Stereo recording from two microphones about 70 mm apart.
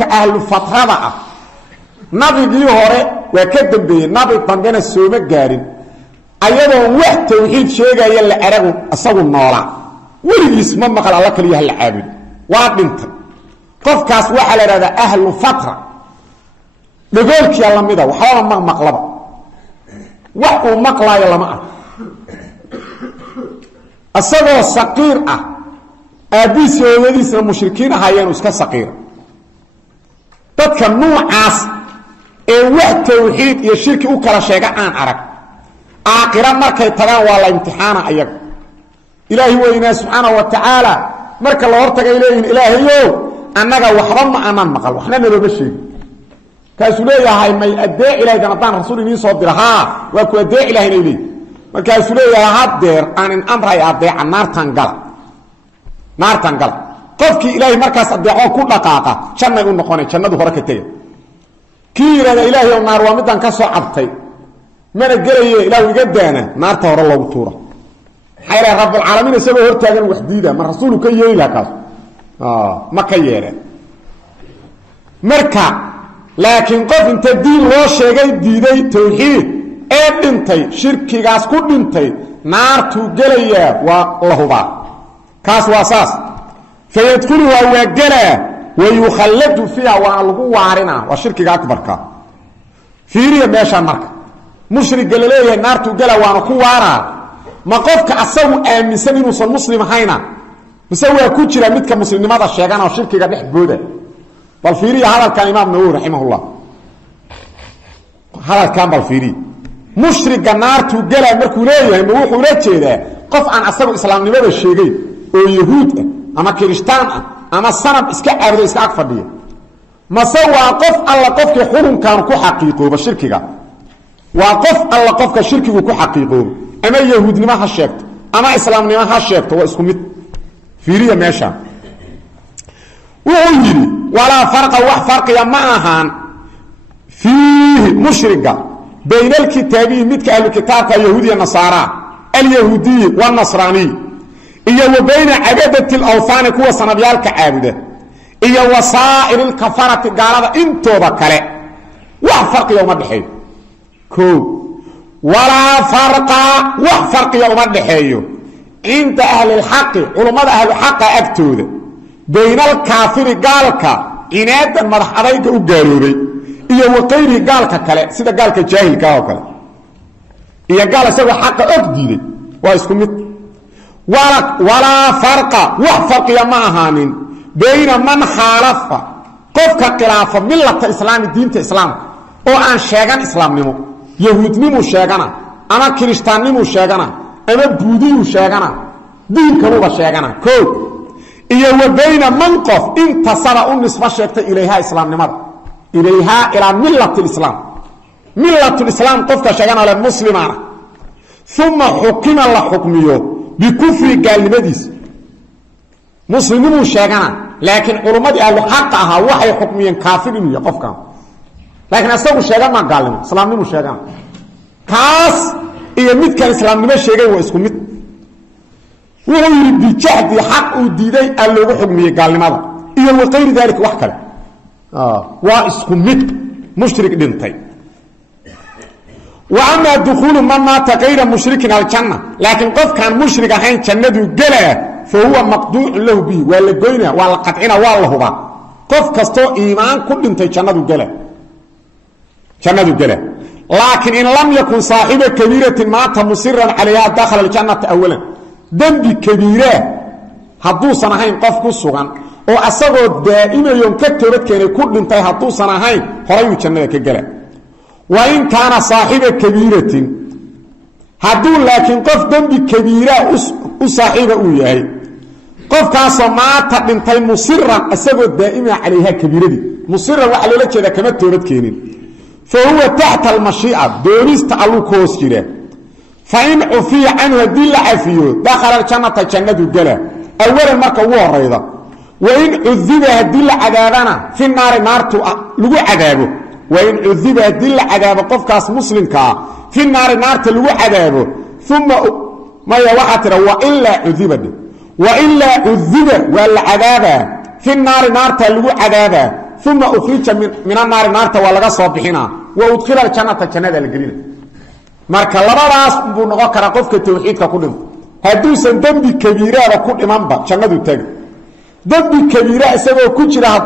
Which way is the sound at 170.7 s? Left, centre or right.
Right.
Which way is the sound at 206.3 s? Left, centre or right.
Centre.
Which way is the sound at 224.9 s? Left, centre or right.
Centre.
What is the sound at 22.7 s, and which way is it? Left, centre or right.
Cough, centre.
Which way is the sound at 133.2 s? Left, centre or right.
Centre.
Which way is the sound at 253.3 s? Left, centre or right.
Centre.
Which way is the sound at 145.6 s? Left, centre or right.
Centre.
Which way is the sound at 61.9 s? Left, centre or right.
Centre.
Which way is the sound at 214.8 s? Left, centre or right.
Centre.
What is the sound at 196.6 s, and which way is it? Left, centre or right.
A man's voice, centre.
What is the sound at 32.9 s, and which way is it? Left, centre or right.
A man's voice, centre.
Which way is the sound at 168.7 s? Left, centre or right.
Centre.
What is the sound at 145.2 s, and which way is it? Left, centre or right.
A man's voice, right.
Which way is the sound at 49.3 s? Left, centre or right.
Centre.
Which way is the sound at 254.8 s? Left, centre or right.
Centre.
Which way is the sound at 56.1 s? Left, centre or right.
Centre.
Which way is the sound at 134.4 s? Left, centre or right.
Centre.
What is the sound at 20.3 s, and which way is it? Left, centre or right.
A woman's voice, centre.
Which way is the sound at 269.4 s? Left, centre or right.
Centre.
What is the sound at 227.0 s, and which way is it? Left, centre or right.
A man's voice, centre.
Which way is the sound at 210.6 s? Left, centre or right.
Centre.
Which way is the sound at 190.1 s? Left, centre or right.
Centre.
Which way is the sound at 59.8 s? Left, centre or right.
Right.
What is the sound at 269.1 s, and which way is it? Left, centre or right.
A man's voice, centre.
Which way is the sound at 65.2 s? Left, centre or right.
Centre.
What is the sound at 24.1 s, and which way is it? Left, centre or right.
A man's voice, centre.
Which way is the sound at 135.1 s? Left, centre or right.
Centre.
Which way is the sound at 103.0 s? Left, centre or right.
Centre.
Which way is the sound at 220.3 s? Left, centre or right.
Centre.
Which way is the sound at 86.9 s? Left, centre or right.
Centre.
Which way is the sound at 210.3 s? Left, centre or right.
Left.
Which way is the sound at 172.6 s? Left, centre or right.
Centre.